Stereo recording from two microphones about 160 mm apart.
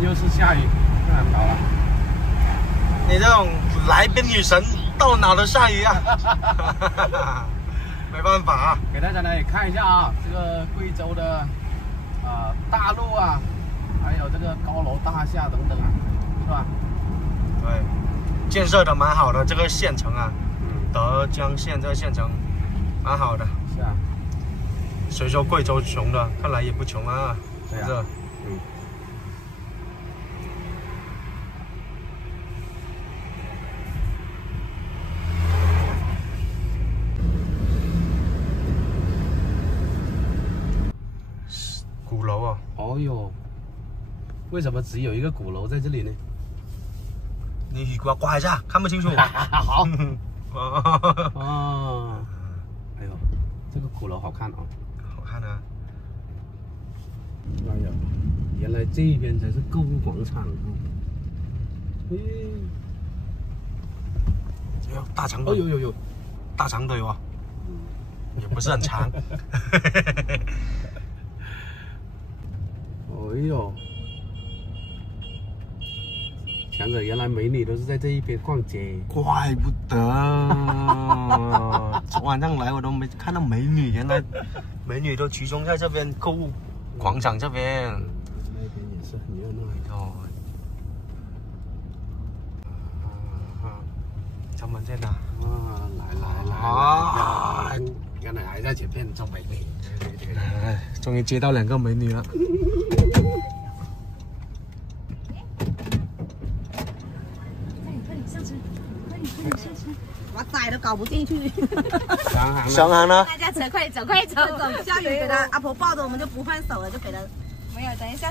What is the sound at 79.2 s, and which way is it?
Speech, centre (ahead or behind).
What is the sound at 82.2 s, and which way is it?
Speech, centre (ahead or behind).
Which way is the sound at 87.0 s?
Centre (ahead or behind).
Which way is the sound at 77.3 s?
60° right (ahead or behind).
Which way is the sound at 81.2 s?
15° right (ahead or behind).